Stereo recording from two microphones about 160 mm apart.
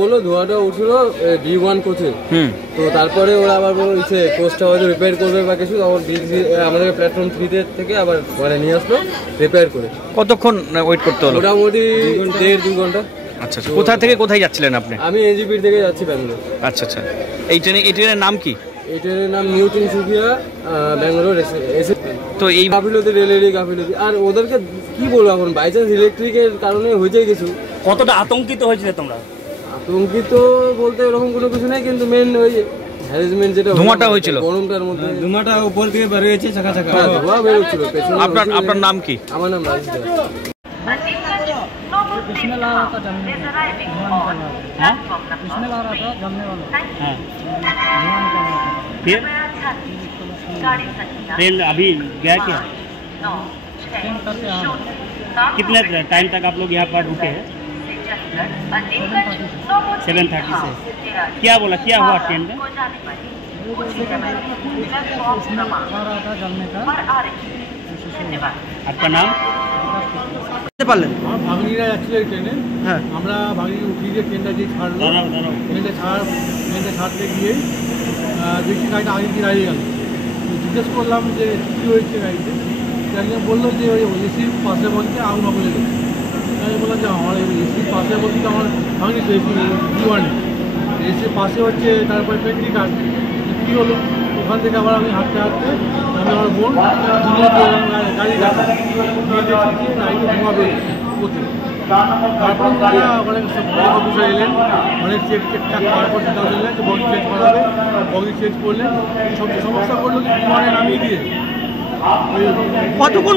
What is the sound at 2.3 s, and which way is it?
Speech, 20° right (ahead or behind).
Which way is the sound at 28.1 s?
30° left (ahead or behind).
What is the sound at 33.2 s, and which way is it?
Speech, 25° right (ahead or behind).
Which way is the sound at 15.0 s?
30° right (ahead or behind).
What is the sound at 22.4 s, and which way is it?
A man's voice, 15° right (ahead or behind).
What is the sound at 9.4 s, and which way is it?
A man's voice, 25° right (ahead or behind).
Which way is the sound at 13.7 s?
15° right (ahead or behind).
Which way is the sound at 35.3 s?
65° left (ahead or behind).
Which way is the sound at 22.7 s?
25° right (ahead or behind).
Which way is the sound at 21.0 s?
30° right (ahead or behind).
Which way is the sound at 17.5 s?
20° right (ahead or behind).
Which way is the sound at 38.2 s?
10° right (ahead or behind).